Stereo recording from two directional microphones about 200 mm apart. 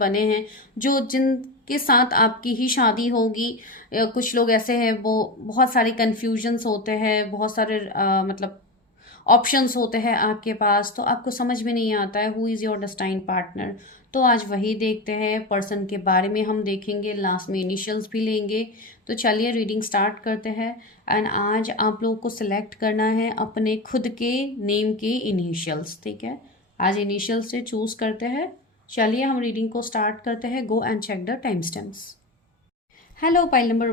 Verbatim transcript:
बने हैं जो जिनके साथ आपकी ही शादी होगी। कुछ लोग ऐसे हैं वो बहुत सारे कन्फ्यूजन्स होते हैं, बहुत सारे आ, मतलब ऑप्शंस होते हैं आपके पास, तो आपको समझ में नहीं आता है who is your destined partner. तो आज वही देखते हैं, पर्सन के बारे में हम देखेंगे, लास्ट में इनिशियल्स भी लेंगे। तो चलिए रीडिंग स्टार्ट करते हैं। एंड आज आप लोगों को सिलेक्ट करना है अपने खुद के नेम के इनिशियल्स, ठीक है। आज इनिशियल्स से चूज़ करते हैं। चलिए हम रीडिंग को स्टार्ट करते हैं। Go and check the time stamps. Hello, pile number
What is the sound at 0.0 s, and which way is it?
Speech, 45° left (ahead or behind).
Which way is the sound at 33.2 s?
45° left (ahead or behind).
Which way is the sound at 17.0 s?
45° left (ahead or behind).